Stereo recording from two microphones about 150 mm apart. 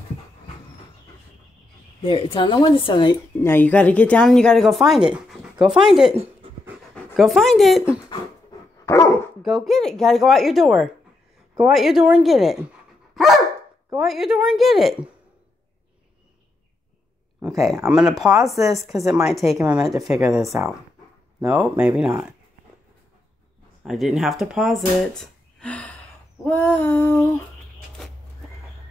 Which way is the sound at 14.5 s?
Centre (ahead or behind).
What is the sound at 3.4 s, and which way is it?
Speech, 15° left (ahead or behind).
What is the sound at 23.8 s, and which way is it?
Speech, centre (ahead or behind).